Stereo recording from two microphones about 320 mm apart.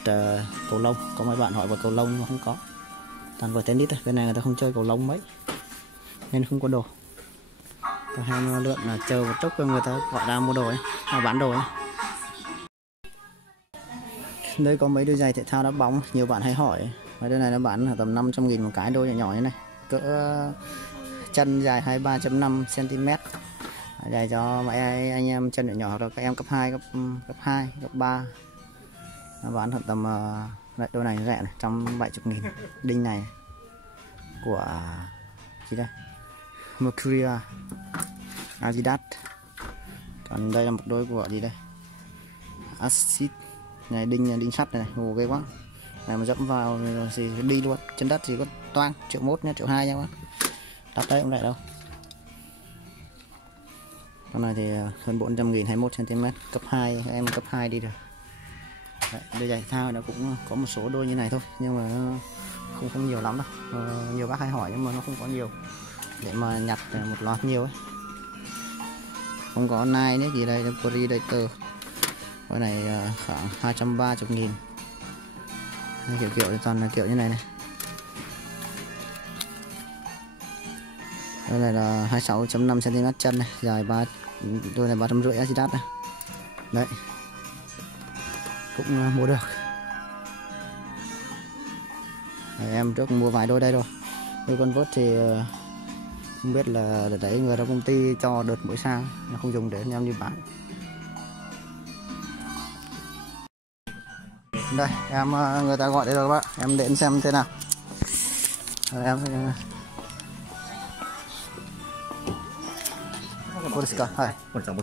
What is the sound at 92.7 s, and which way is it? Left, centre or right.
Speech, right.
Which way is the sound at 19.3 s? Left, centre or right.
Right.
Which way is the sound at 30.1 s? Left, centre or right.
Right.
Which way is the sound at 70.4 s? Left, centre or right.
Right.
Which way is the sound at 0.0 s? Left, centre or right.
Right.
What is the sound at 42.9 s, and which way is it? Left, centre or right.
Speech, centre.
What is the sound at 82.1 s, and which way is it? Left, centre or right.
Speech, centre.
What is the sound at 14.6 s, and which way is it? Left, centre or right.
Speech, right.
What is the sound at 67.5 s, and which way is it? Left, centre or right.
Speech, right.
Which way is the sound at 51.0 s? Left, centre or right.
Right.